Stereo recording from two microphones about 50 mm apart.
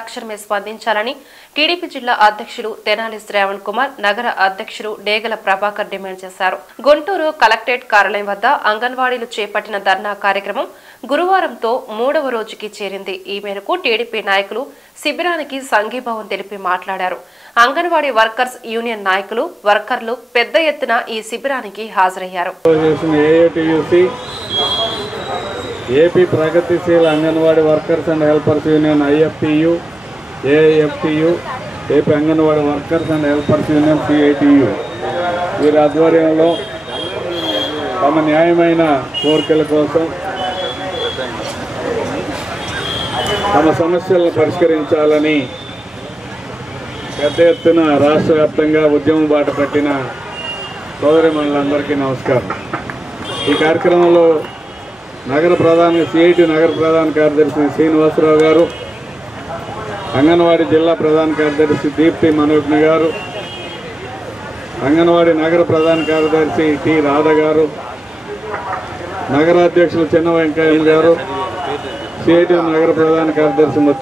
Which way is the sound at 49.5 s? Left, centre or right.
Centre.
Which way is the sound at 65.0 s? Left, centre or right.
Centre.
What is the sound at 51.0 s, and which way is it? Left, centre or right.
Speech, centre.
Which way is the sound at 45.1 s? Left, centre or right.
Centre.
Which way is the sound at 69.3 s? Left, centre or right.
Centre.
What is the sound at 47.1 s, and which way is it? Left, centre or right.
Speech, centre.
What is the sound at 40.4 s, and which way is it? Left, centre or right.
Vehicle, centre.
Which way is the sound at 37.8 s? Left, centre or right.
Right.